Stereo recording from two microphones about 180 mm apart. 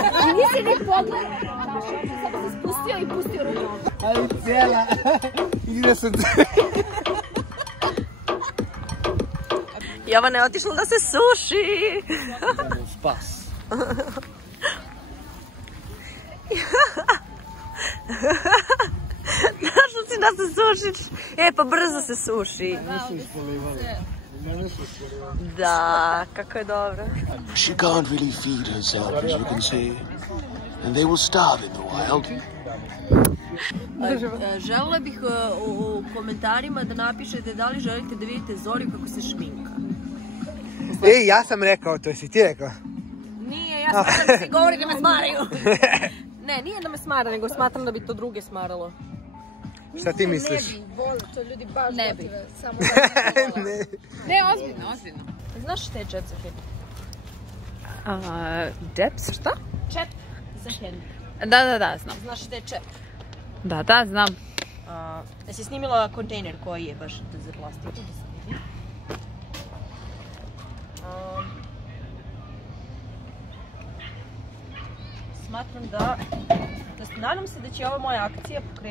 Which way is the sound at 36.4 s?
45° right (ahead or behind).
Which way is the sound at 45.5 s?
10° right (ahead or behind).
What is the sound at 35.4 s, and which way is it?
Music, 55° right (ahead or behind).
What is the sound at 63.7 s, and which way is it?
Speech, 10° right (ahead or behind).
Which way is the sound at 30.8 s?
25° left (ahead or behind).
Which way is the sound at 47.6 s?
30° right (ahead or behind).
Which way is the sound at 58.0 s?
5° right (ahead or behind).